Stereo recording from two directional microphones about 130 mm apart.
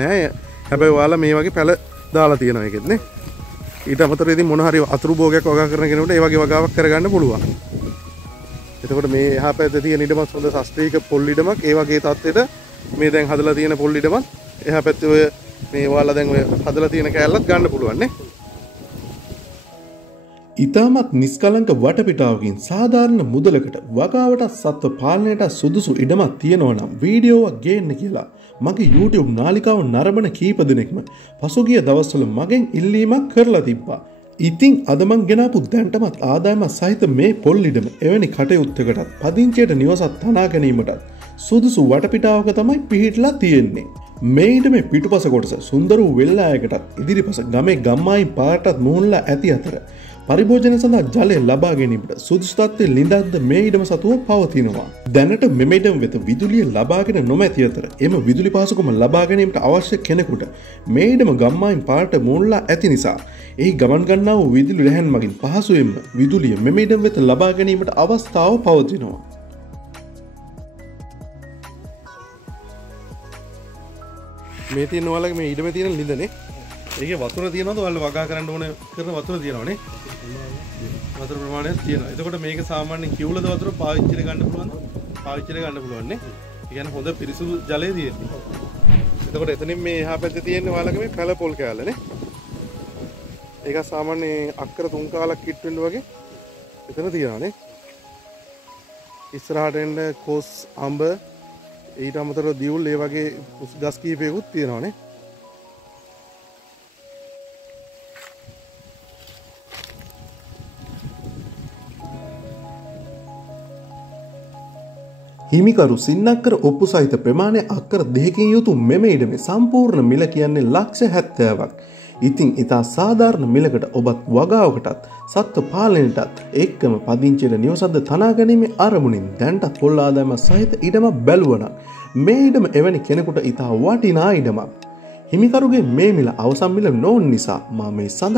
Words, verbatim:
නෑ. හැබැයි ඔයාලා මේ වගේ පැල දාලා තියෙනවා ඒකෙත් නේ. ඊට අමතරව ඉතින් මොන හරි අතුරු භෝගයක් වගා කරන කෙනෙකුට ඒ වගේ වගාවක් කරගන්න පුළුවන්. එතකොට මේ එහා පැත්තේ තියෙන ඉඩමත් හොඳ ශාස්ත්‍රීය පොල් ඉඩමක්. ඒ වගේ තත්ත්වෙට මේ දැන් හදලා තියෙන පොල් ඉඩමත් එහා පැත්තේ ඔය මේ ඔයාලා දැන් ඔය හදලා තියෙන කෑල්ලත් ගන්න පුළුවන් නේ. ඉතාමත් නිස්කලංක වටපිටාවකින් සාධාරණ මුදලකට වගාවට සත්ව පාලනයට සුදුසු ඉඩමක් තියෙනවා නම් වීඩියෝවක් ගේන්න කියලා මගේ YouTube නාලිකාව නරඹන කීප දෙනෙක්ම පසුගිය දවස්වල මගෙන් ඉල්ලීමක් කරලා තිබ්බා. ඉතින් අද මං ගෙනාපු දැන්ටමත් ආදායම සහිත මේ පොල් ඉඩම එවැනි කටයුත්තකටත් පදිංචියට නිවසක් තනා ගැනීමටත් සුදුසු වටපිටාවක තමයි පිහිටලා තියෙන්නේ. මේ ඉඩමේ පිටුපස කොටස සුන්දර වූ වෙල්ලායකටත් ඉදිරිපස ගමේ ගම්මායි පාටත් මුහුණලා ඇති අතර පරිභෝජන සඳහා ජලය ලබා ගැනීමට සුදුසු තත්ත්වයේ ලිඳක්ද මේ ඉඩම සතුව පවතිනවා. දැනට මෙම ඉඩම වෙත විදුලිය ලබාගෙන නොමැති අතර එම විදුලි පහසුකම ලබා ගැනීමට අවශ්‍ය කෙනෙකුට මේ ඉඩම ගම්මායින් පාට මුහුණලා ඇති නිසා එහි ගමන් ගන්නා වූ විදුලි රැහැන් මගින් පහසුවෙන්ම විදුලිය මෙම ඉඩම වෙත ලබා ගැනීමට අවස්ථාව පවතිනවා. මේ තියෙන ඔයාලගේ මේ ඉඩමේ තියෙන ලිඳනේ. ඒකේ වතුර තියෙනවද ඔයාලා වගා කරන්න ඕන කරන වතුර තියෙනවනේ. වතුර ප්‍රමාණයක් තියෙනවා. එතකොට මේක සාමාන්‍යයෙන් කිවුලද වතුර පාවිච්චිට ගන්න පුළුවන්ද? පාවිච්චිට ගන්න පුළුවන් නේ. ඒ කියන්නේ හොඳ පිරිසිදු ජලය තියෙන්නේ. එතකොට එතනින් මේ එහා පැත්තේ තියෙන ඔයාලගේ මේ පැල පොල් කෑල්ලනේ. ඒක සාමාන්‍යයෙන් අක්කර තුන් කාලක් කිට් වෙන්න වගේ එතන තියෙනවානේ. ඉස්සරහට එන්න කොස් අඹ ඊට අමතරව දියුල් ඒ වගේ ගස් කීපයකුත් තියෙනවානේ. හිමිකරු සින්නක්කර ඔප්පු සහිත ප්‍රමාණය අක්කර දෙකකින් යුතු මෙම ඉඩමේ සම්පූර්ණ මිල කියන්නේ ලක්ෂ හැත්තෑවක්. ඉතින් ඉතා සාධාරණ මිලකට ඔබත් වගාවකටත් සත්ව පාලනයටත් එක්කම පදිංචියට නිවසක්ද තනා ගැනීමේ අරමුණින් දැන්ටත් පොල් ආදායම සහිත ඉඩමක් බැලුවනම් මේ ඉඩම එවැනි කෙනෙකුට ඉතා වටිනා ඉඩමක්. හිමිකරුගේ මේ මිල අවසන් මිල නොවන නිසා මා මේ සඳහා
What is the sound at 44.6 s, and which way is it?
Speech, 60° right (ahead or behind).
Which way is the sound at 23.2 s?
50° right (ahead or behind).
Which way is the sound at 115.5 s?
25° right (ahead or behind).